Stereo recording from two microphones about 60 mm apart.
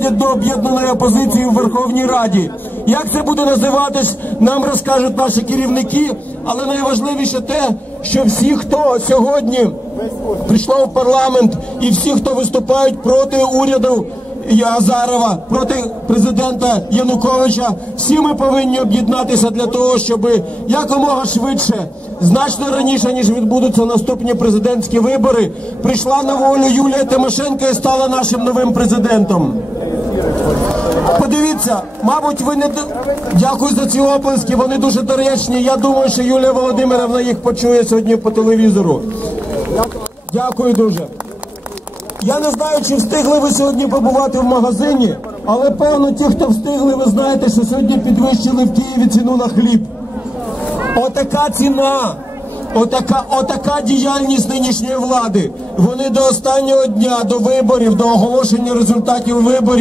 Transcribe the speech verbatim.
до об'єднаної опозиції у Верховній Раді. Як це буде називатись, нам розкажуть наші керівники, але найважливіше те, що всі, хто сьогодні прийшов в парламент і всі, хто виступають проти уряду Азарова, проти президента Януковича, всі ми повинні об'єднатися для того, щоб якомога швидше, значно раніше, ніж відбудуться наступні президентські вибори, прийшла на волю Юлія Тимошенко і стала нашим новим президентом. Подивіться, мабуть, ви не... Дякую за ці оплески, вони дуже доречні. Я думаю, що Юлія Володимирівна їх почує сьогодні по телевізору. Дякую дуже. Я не знаю, чи встигли ви сьогодні побувати в магазині, але певно ті, хто встигли, ви знаєте, що сьогодні підвищили в Києві ціну на хліб. Отака ціна, отака, отака діяльність нинішньої влади. Вони до останнього дня, до виборів, до оголошення результатів виборів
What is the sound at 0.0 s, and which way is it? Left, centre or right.
A man's voice, left.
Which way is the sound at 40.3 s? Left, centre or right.
Left.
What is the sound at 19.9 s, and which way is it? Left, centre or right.
A man's voice, centre.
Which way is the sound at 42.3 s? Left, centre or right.
Left.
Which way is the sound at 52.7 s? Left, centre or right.
Centre.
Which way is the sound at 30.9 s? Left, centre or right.
Centre.